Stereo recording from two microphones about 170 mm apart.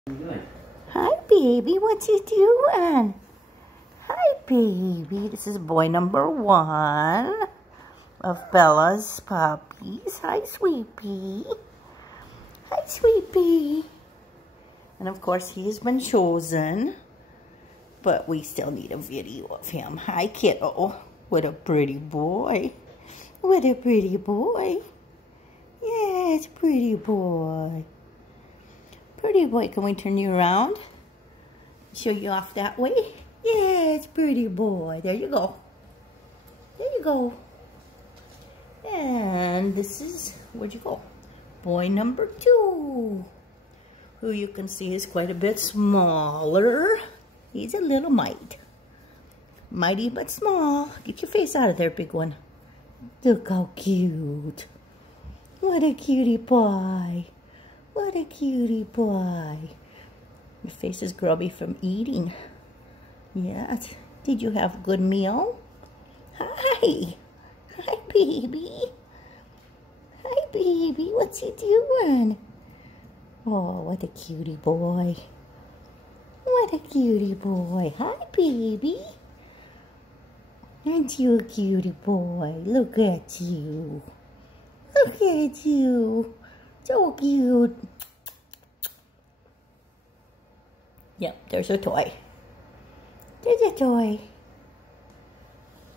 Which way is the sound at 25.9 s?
40° left (ahead or behind).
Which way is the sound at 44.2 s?
40° left (ahead or behind).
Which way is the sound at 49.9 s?
35° left (ahead or behind).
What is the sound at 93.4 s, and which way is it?
A woman's voice, 30° left (ahead or behind).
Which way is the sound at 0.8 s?
10° left (ahead or behind).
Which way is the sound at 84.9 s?
25° left (ahead or behind).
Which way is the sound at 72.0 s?
35° left (ahead or behind).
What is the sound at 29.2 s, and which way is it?
Speech, 40° left (ahead or behind).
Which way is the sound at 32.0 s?
30° left (ahead or behind).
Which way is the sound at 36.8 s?
30° left (ahead or behind).